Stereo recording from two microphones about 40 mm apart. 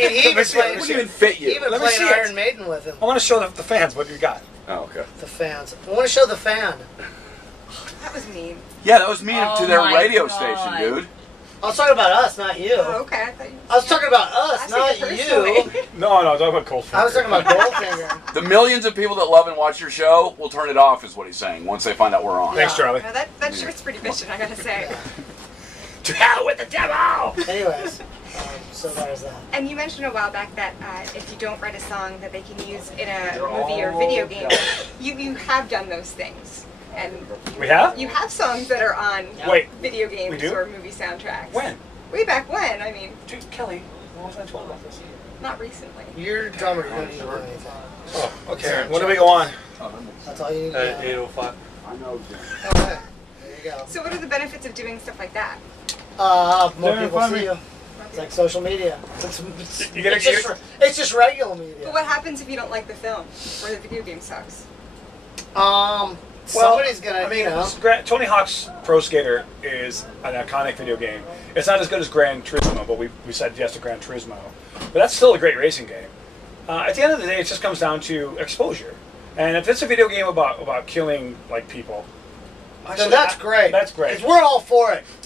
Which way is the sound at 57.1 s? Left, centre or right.
Centre.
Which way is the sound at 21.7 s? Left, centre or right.
Right.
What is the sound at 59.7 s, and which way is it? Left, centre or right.
A woman's voice, centre.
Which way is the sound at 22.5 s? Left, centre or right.
Centre.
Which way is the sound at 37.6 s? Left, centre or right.
Centre.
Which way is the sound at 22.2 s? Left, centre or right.
Right.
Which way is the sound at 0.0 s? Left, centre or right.
Centre.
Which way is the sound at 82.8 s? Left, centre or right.
Centre.